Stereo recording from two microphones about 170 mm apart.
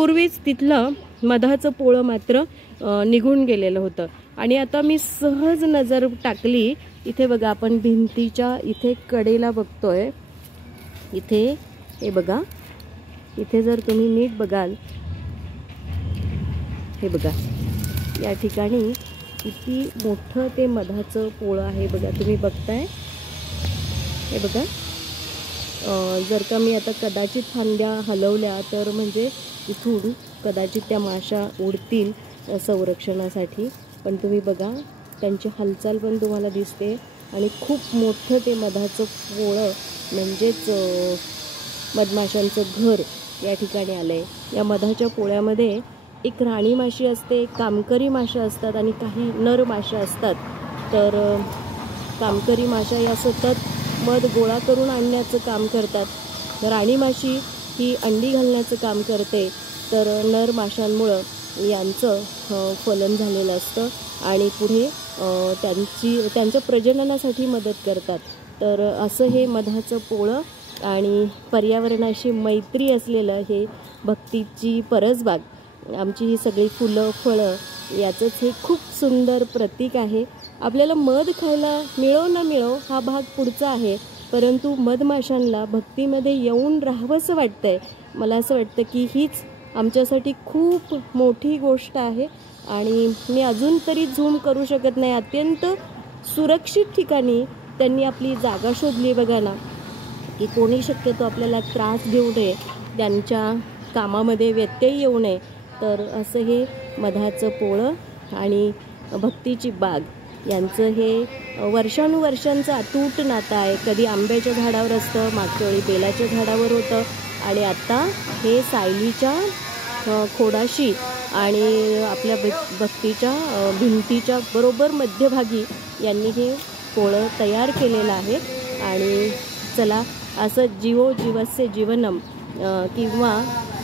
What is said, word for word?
पूर्वीच तिथलं मधाचं पोळं मात्र निघून गेलेलं होतं आणि आता मी सहज नजर टाकली इथे बघा, आपण भिंतीच्या इथे कडेला बघतोय, इथे हे बघा, इथे जर तुम्ही नीट बघाल, हे बघा या ठिकाणी किती मोठं ते मधाचं पोळं आहे बघा, तुम्ही बघताय हे बघा. जर का मी आता कदाचित फांद्या हलवल्या तर म्हणजे इथून कदाचित त्या माशा उडतील संरक्षणासाठी, पण तुम्ही बघा त्यांची हालचाल पण तुम्हाला दिसते आणि खूप मोठं ते मधाचं पोळं म्हणजेच मधमाशांचं घर या ठिकाणी आलं आहे. या मधाच्या पोळ्यामध्ये एक राणी माशी असते, कामकरी माशा असतात आणि काही नर माशा असतात. तर कामकरी माशा या सतत मध गोळा करून आणण्याचं काम करतात. राणी माशी ही अंडी घालण्याचं काम करते. तर नर माशांमुळं यांचं फलन झालेलं असतं आणि पुढे त्यांची त्यांच्या प्रजननासाठी मदत करतात. तर असं हे मधाचं पोळं आणि पर्यावरणाशी मैत्री असलेलं हे भक्तीची परसबाग, आमची ही सगळी फुलं फळं याचंच हे खूप सुंदर प्रतीक आहे. आपल्याला मध खायला मिळो न मिळो हा भाग पुढचा आहे, परंतु मधमाशांना भक्तीमध्ये येऊन राहावंसं वाटतंय. मला असं वाटतं की हीच आमच्यासाठी खूप मोठी गोष्ट आहे आणि मी अजून तरी झूम करू शकत नाही. अत्यंत सुरक्षित ठिकाणी त्यांनी आपली जागा शोधली बघा ना, की कोणी शक्यतो आपल्याला त्रास देऊ नये, त्यांच्या कामामध्ये व्यत्यय येऊ नये. तर असं हे मधाचं पोळं आणि भक्तीची बाग यांचं हे वर्षानुवर्षांचं अतूट नातं आहे. कधी आंब्याच्या झाडावर असतं, मागच्या वेळी बेलाच्या झाडावर होतं आणि आता हे सायलीच्या खोडाशी आणि आपल्या भक्तीच्या भिंतीच्या बरोबर मध्यभागी यांनी हे पोळं तयार केलेलं आहे. आणि चला असं जीवो जीवस्य जीवनम किंवा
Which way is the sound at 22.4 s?
25° right (ahead or behind).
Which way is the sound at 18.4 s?
10° right (ahead or behind).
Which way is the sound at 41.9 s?
30° right (ahead or behind).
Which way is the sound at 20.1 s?
20° right (ahead or behind).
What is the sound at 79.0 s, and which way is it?
Speech, 35° right (ahead or behind).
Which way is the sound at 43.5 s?
35° right (ahead or behind).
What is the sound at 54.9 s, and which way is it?
Speech, 30° right (ahead or behind).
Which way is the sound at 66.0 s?
40° right (ahead or behind).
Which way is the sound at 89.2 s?
35° right (ahead or behind).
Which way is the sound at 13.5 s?
10° right (ahead or behind).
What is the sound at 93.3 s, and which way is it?
A woman's voice, 35° right (ahead or behind).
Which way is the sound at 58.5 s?
30° right (ahead or behind).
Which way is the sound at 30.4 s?
35° right (ahead or behind).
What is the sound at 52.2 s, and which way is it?
Speech, 30° right (ahead or behind).